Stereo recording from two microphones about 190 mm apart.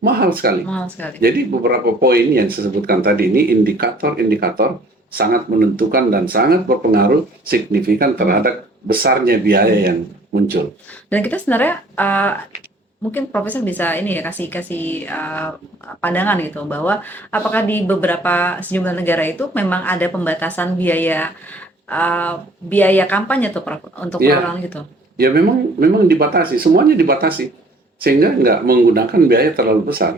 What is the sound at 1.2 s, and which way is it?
Speech, 55° right (ahead or behind).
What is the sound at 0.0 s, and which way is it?
Speech, 55° right (ahead or behind).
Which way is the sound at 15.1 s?
10° left (ahead or behind).